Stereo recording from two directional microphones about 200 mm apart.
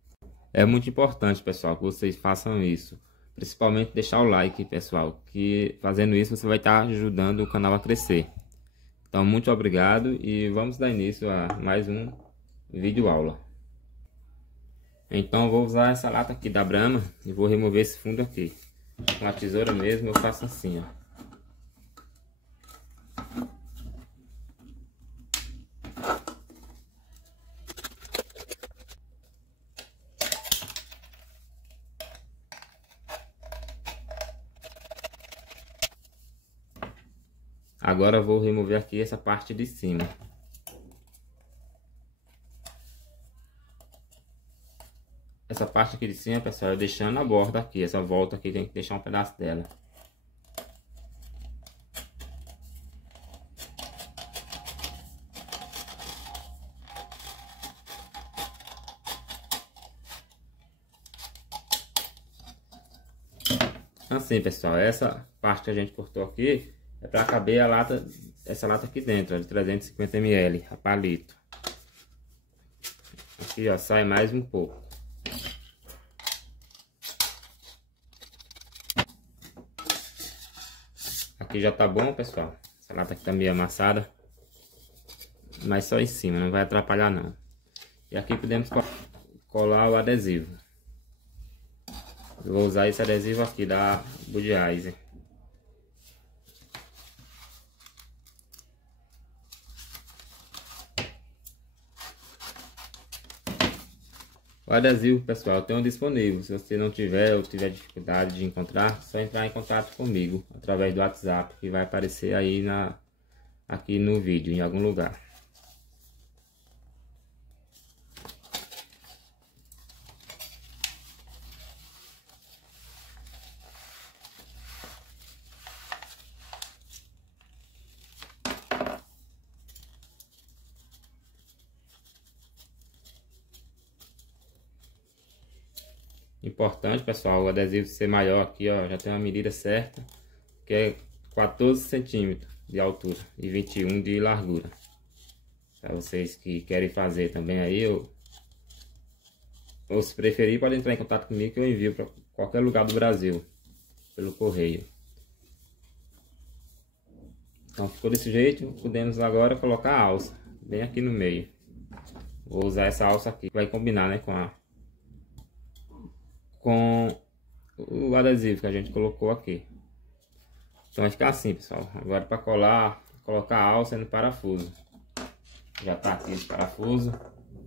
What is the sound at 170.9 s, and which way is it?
Speech, 55° left (ahead or behind).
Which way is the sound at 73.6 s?
60° left (ahead or behind).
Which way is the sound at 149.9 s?
55° left (ahead or behind).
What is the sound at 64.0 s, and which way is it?
Speech, 55° left (ahead or behind).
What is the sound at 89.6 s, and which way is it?
Speech, 55° left (ahead or behind).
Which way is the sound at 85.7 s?
55° left (ahead or behind).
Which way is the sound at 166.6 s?
55° left (ahead or behind).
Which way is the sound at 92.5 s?
55° left (ahead or behind).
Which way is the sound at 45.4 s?
60° left (ahead or behind).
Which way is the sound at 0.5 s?
55° left (ahead or behind).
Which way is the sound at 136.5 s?
55° left (ahead or behind).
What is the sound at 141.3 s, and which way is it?
Speech, 55° left (ahead or behind).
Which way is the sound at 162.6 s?
55° left (ahead or behind).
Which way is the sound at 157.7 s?
55° left (ahead or behind).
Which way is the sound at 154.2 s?
50° left (ahead or behind).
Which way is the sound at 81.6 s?
55° left (ahead or behind).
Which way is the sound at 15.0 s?
50° left (ahead or behind).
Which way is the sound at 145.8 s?
55° left (ahead or behind).